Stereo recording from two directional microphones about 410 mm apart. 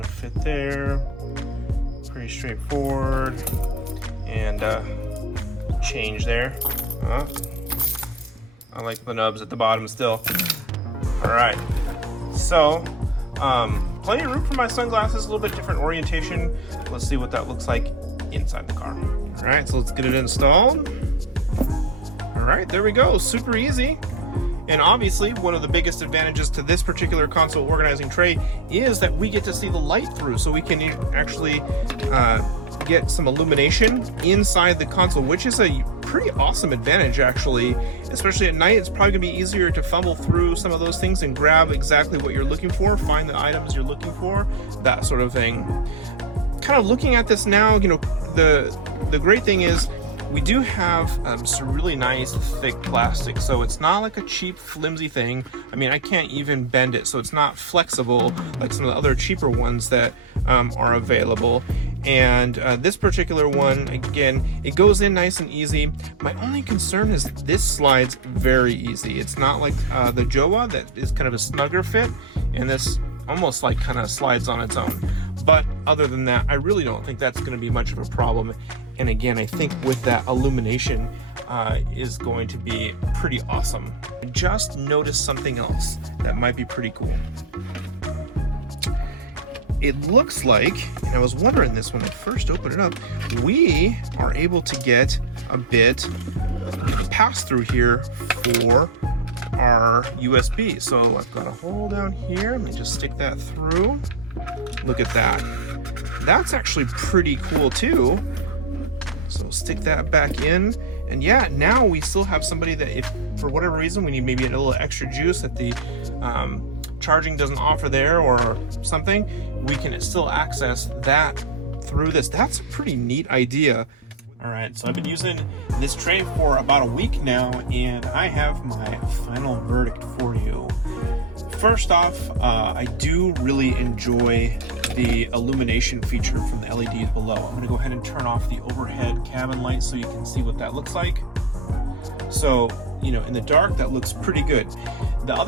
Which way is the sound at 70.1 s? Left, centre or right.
Centre.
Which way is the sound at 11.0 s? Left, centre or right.
Centre.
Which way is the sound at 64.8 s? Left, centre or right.
Centre.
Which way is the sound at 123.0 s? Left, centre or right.
Centre.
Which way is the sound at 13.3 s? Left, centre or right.
Centre.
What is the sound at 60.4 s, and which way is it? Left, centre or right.
Speech, centre.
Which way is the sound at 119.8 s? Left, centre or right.
Centre.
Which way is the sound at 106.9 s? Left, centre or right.
Centre.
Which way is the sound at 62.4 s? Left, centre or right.
Centre.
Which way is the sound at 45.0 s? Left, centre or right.
Centre.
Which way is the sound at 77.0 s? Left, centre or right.
Centre.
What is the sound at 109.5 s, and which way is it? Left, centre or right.
Speech, centre.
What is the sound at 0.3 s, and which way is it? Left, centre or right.
Speech, centre.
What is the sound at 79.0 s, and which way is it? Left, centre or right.
Speech, centre.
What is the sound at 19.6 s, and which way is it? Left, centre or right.
Speech, centre.